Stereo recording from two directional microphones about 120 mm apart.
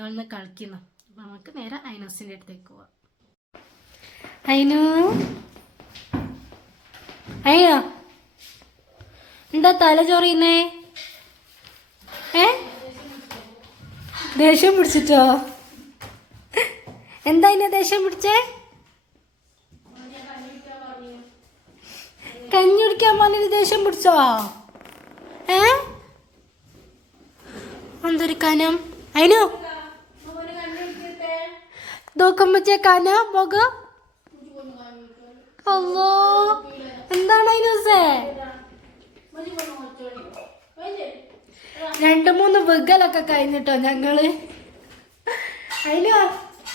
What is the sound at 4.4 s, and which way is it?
A woman's voice, 10° left (ahead or behind).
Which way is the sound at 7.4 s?
15° left (ahead or behind).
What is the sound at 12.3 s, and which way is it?
A child's voice, 15° left (ahead or behind).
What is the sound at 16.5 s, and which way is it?
A woman's voice, 15° left (ahead or behind).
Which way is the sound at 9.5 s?
15° left (ahead or behind).